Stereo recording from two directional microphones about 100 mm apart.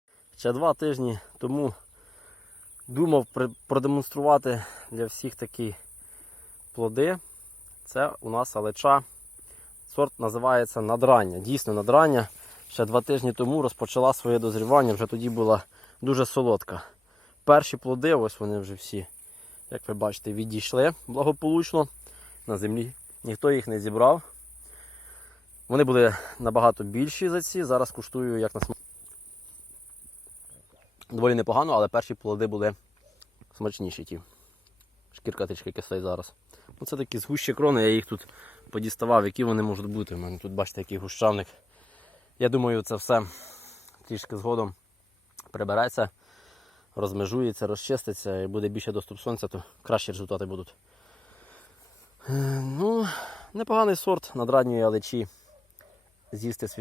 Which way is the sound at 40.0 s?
65° left (ahead or behind).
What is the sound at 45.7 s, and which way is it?
Speech, 25° left (ahead or behind).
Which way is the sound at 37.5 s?
15° right (ahead or behind).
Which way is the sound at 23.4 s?
30° left (ahead or behind).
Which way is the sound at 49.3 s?
10° left (ahead or behind).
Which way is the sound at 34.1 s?
15° left (ahead or behind).